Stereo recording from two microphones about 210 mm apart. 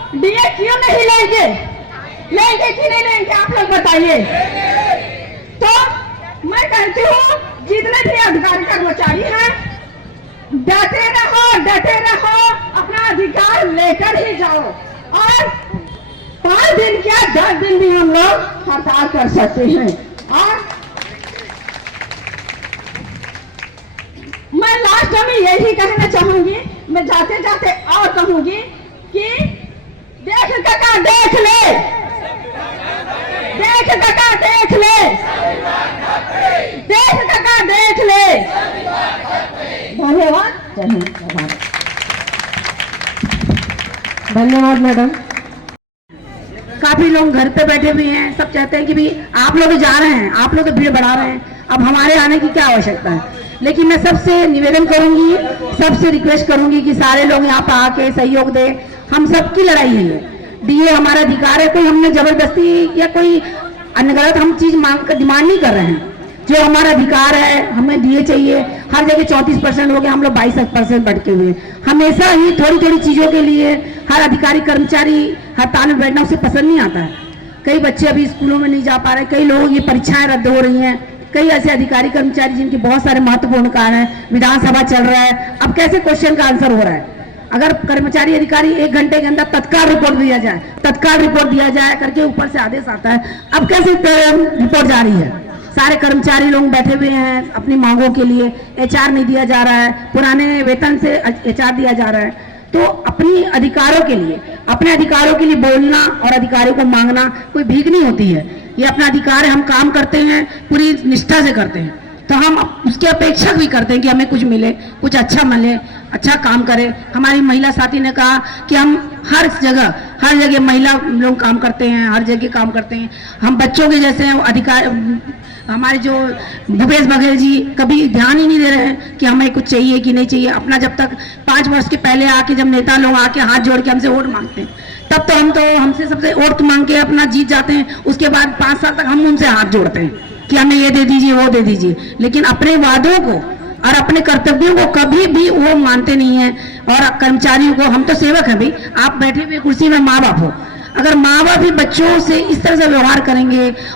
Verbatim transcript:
DA क्यों नहीं लेंगे? लेंगे कि नहीं लेंगे आप लोग बताइए। तो मैं कहती हूँ जितने भी अधिकारी कर्मचारी हैं डटे रहो, डटे रहो, अपना अधिकार लेकर ही जाओ। और पाँच दिन क्या दस दिन भी हम लोग हड़ताल कर सकते हैं। और मैं लास्ट में यही कहना चाहूंगी, मैं जाते जाते और कहूंगी कि देख काका देख ले, देख काका देख ले, देख काका देख ले। धन्यवाद। धन्यवाद मैडम। काफी लोग घर पे बैठे हुए हैं, सब चाहते हैं कि भी आप लोग जा रहे हैं, आप लोग भीड़ बढ़ा रहे हैं, अब हमारे आने की क्या आवश्यकता है। लेकिन मैं सबसे निवेदन करूंगी, सबसे रिक्वेस्ट करूंगी कि सारे लोग यहाँ पर आके सहयोग दें। हम सबकी लड़ाई है, डीए हमारा अधिकार है, कोई हमने जबरदस्ती या कोई अनगलत हम चीज मांग कर डिमांड नहीं कर रहे हैं। जो हमारा अधिकार है, हमें डीए चाहिए। हर जगह चौंतीस परसेंट हो गया, हम लोग बाईस परसेंट भटके हुए। हमेशा ही थोड़ी थोड़ी चीजों के लिए हर अधिकारी कर्मचारी हड़ताल में बैठना उसे पसंद नहीं आता है। कई बच्चे अभी स्कूलों में नहीं जा पा रहे, कई लोगों की परीक्षाएं रद्द हो रही हैं, कई ऐसे अधिकारी कर्मचारी जिनके बहुत सारे महत्वपूर्ण कार्य हैं, विधानसभा चल रहा है, अब कैसे क्वेश्चन का आंसर हो रहा है। अगर कर्मचारी अधिकारी एक घंटे के अंदर तत्काल रिपोर्ट दिया जाए, तत्काल रिपोर्ट दिया जाए करके ऊपर से आदेश आता है, अब कैसे रिपोर्ट जा रही है। सारे कर्मचारी लोग बैठे हुए हैं अपनी मांगों के लिए, एचआर नहीं दिया जा रहा है, पुराने वेतन से एचआर दिया जा रहा है। तो अपनी अधिकारों के लिए, अपने अधिकारों के लिए बोलना और अधिकारियों को मांगना कोई भीख नहीं होती है। ये अपना अधिकार है, हम काम करते हैं, पूरी निष्ठा से करते हैं, तो हम उसकी अपेक्षा भी करते हैं कि हमें कुछ मिले, कुछ अच्छा मिले, अच्छा काम करें। हमारी महिला साथी ने कहा कि हम हर जगह हर जगह महिला लोग काम करते हैं, हर जगह काम करते हैं। हम बच्चों के जैसे हैं, अधिकार हमारे जो भूपेश बघेल जी कभी ध्यान ही नहीं दे रहे हैं कि हमें कुछ चाहिए कि नहीं चाहिए। अपना जब तक पाँच वर्ष के पहले आके जब नेता लोग आके हाथ जोड़ के हमसे वोट मांगते हैं, तब तो हम तो हमसे सबसे वोट मांग के अपना जीत जाते हैं। उसके बाद पाँच साल तक हम उनसे हाथ जोड़ते हैं कि हमें ये दे दीजिए, वो दे दीजिए। लेकिन अपने वादों को और अपने कर्तव्यों को कभी भी वो मानते नहीं है। और कर्मचारियों को, हम तो सेवक हैं भाई, आप बैठे हुए कुर्सी में माँ बाप हो, अगर माँ बाप भी बच्चों से इस तरह से व्यवहार करेंगे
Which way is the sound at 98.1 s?
60° right (ahead or behind).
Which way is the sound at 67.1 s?
55° right (ahead or behind).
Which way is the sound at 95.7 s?
70° right (ahead or behind).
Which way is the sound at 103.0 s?
45° right (ahead or behind).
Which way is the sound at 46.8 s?
55° right (ahead or behind).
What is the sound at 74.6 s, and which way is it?
A woman's voice, 60° right (ahead or behind).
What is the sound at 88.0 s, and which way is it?
A man's voice, 60° right (ahead or behind).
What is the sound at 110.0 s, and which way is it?
A woman's voice, 60° right (ahead or behind).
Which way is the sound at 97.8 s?
40° right (ahead or behind).